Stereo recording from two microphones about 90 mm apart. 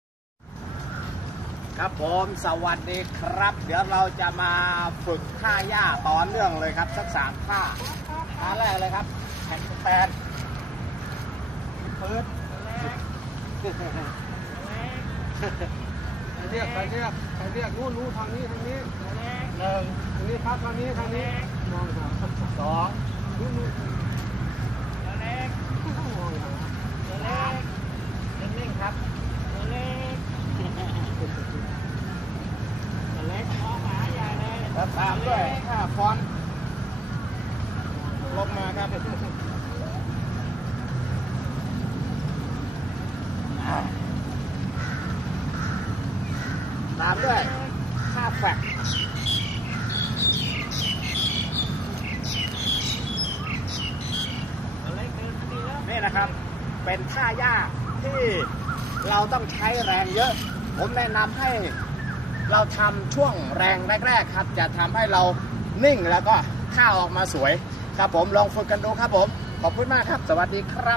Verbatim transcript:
ครับผมสวัสดีครับเดี๋ยวเราจะมาฝึกท่าหญ้าต่อเนื่องเลยครับสักสามท่าท่าแรกเลยครับแผ่นแปดพื้นไปเรียกไปเรียกไปเรียกนู้นนู้นทางนี้ทางนี้หนึ่งทางนี้ครับทางนี้ทางนี้มองสองสองนู้นนู้นตัวเล็กมองตัวเล็กนิ่งๆครับตัวเล็กตัวเล็กมองหาใหญ่เลยแล้วตามด้วยท่าฟอนลงมาครับตามด้วยท่าแฟกนี่นะครับเป็นท่าหญ้าที่เราต้องใช้แรงเยอะผมแนะนำให้เราทำช่วงแรงแรกๆครับจะทำให้เรานิ่งแล้วก็ท่าออกมาสวยครับผมลองฝึกกันดูครับผมขอบคุณมากครับสวัสดีครับ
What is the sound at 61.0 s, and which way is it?
Speech, 35° left (ahead or behind).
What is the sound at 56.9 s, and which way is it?
Speech, 30° left (ahead or behind).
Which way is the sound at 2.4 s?
30° left (ahead or behind).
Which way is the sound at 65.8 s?
45° left (ahead or behind).